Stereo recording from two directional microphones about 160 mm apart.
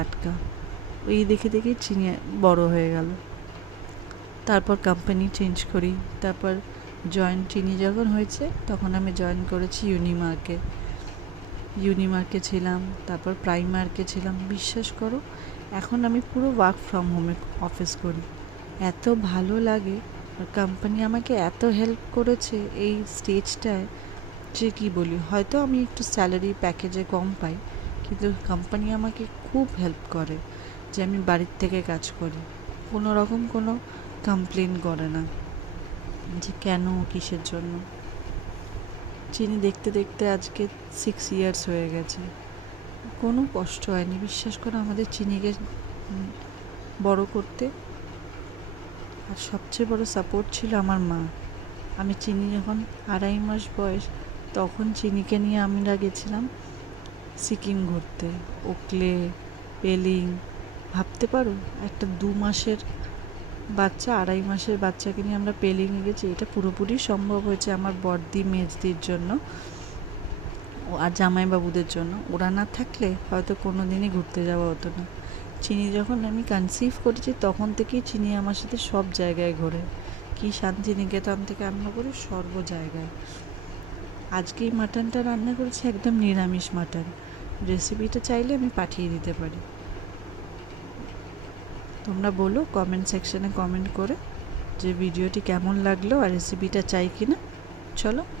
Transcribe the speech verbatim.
টাটকা, ওই দেখে দেখে চিনি বড় হয়ে গেল। তারপর কোম্পানি চেঞ্জ করি, তারপর জয়েন চিনি যখন হয়েছে তখন আমি জয়েন করেছি ইউনিমার্কে। ইউনিমার্কে ছিলাম, তারপর প্রাইমার্কে ছিলাম। বিশ্বাস করো এখন আমি পুরো ওয়ার্ক ফ্রম হোমে অফিস করি, এত ভালো লাগে। আর কোম্পানি আমাকে এত হেল্প করেছে এই স্টেজটায় যে কী বলি। হয়তো আমি একটু স্যালারি প্যাকেজে কম পাই, কিন্তু কোম্পানি আমাকে খুব হেল্প করে যে আমি বাড়ির থেকে কাজ করি। কোনো রকম কোনো কমপ্লেন করে না যে কেন কিসের জন্য। চিনি দেখতে দেখতে আজকে সিক্স ইয়ার্স হয়ে গেছে, কোনো কষ্ট হয়নি। বিশ্বাস করে আমাদের চিনিকে বড় করতে। আর সবচেয়ে বড় সাপোর্ট ছিল আমার মা। আমি চিনি যখন আড়াই মাস বয়স তখন চিনিকে নিয়ে আমরা গেছিলাম সিকিম ঘুরতে, ওকলে, পেলিং। ভাবতে পারো একটা দু মাসের বাচ্চা, আড়াই মাসের বাচ্চাকে নিয়ে আমরা পেলিংয়ে গেছি। এটা পুরোপুরি সম্ভব হয়েছে আমার বড়দি মেজদির জন্য আর জামাইবাবুদের জন্য। ওরা না থাকলে হয়তো কোনো দিনই ঘুরতে যাওয়া হতো না। চিনি যখন আমি কনসিভ করেছি তখন থেকেই চিনি আমার সাথে সব জায়গায় ঘোরে, কি শান্তিনিকেতন থেকে আরম্ভ করে সর্ব জায়গায়। আজকে এই মাটনটা রান্না করেছি একদম নিরামিষ মাটন। রেসিপিটা চাইলে আমি পাঠিয়ে দিতে পারি, তোমরা বলো কমেন্ট সেকশনে কমেন্ট করে যে ভিডিওটি কেমন লাগলো আর রেসিপিটা চাই কিনা। চলো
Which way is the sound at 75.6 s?
45° right (ahead or behind).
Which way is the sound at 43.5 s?
40° right (ahead or behind).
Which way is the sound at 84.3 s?
50° right (ahead or behind).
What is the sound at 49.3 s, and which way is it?
Speech, 55° right (ahead or behind).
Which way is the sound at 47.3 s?
45° right (ahead or behind).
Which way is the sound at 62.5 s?
45° right (ahead or behind).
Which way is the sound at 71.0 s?
55° right (ahead or behind).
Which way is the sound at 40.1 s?
50° right (ahead or behind).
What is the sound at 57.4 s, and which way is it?
Speech, 50° right (ahead or behind).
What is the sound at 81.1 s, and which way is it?
Speech, 60° right (ahead or behind).